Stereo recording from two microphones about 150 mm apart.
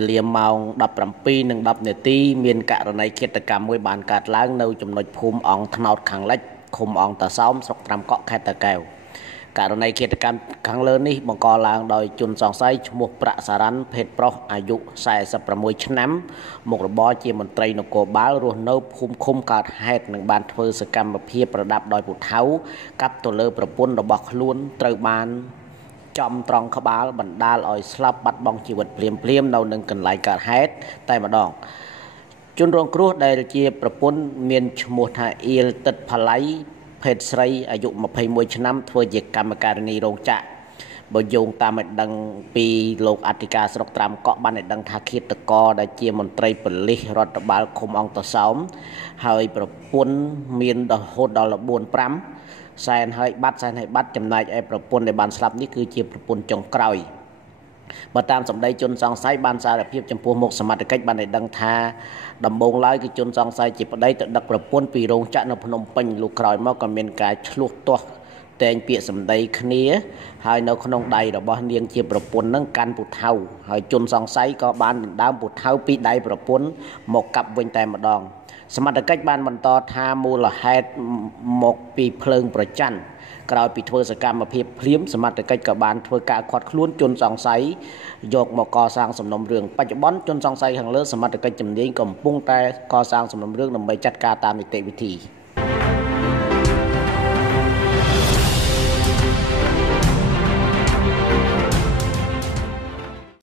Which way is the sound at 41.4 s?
45° right (ahead or behind).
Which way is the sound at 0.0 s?
45° right (ahead or behind).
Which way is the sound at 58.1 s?
40° right (ahead or behind).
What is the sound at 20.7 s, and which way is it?
A man's voice, 40° right (ahead or behind).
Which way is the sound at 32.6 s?
40° right (ahead or behind).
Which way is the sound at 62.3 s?
40° right (ahead or behind).